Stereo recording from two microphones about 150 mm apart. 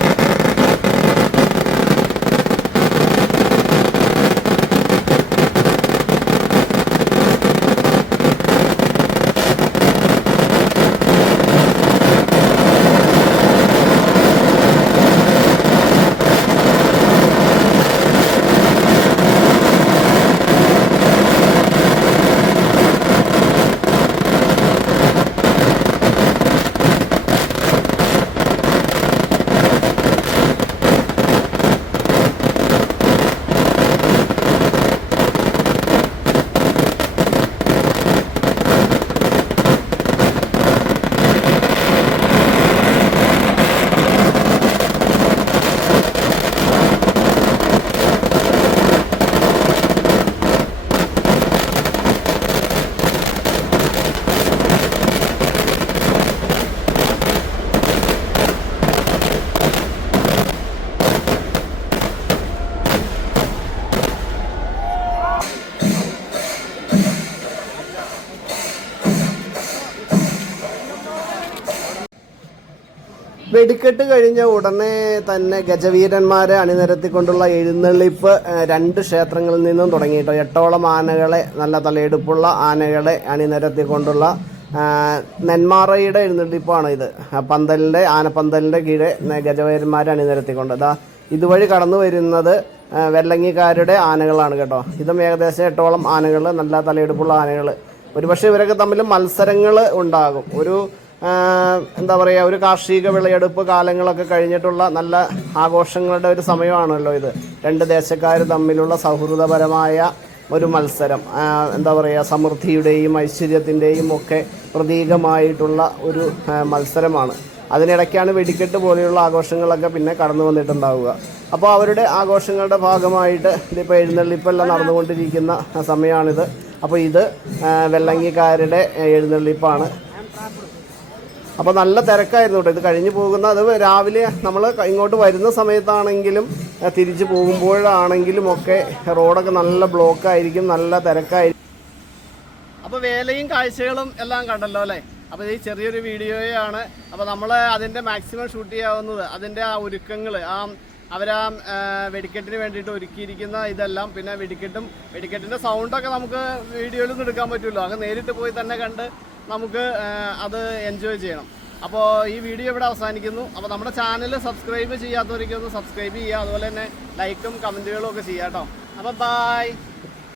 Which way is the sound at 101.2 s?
5° right (ahead or behind).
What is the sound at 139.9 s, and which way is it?
A man's voice, 30° right (ahead or behind).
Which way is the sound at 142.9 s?
5° left (ahead or behind).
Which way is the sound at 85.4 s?
15° right (ahead or behind).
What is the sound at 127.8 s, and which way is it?
Speech, 15° right (ahead or behind).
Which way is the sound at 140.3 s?
15° right (ahead or behind).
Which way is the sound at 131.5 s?
20° right (ahead or behind).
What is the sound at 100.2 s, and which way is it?
A man's voice, 5° right (ahead or behind).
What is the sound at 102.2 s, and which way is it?
A man's voice, 5° right (ahead or behind).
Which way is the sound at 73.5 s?
25° right (ahead or behind).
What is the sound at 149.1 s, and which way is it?
Speech, 5° left (ahead or behind).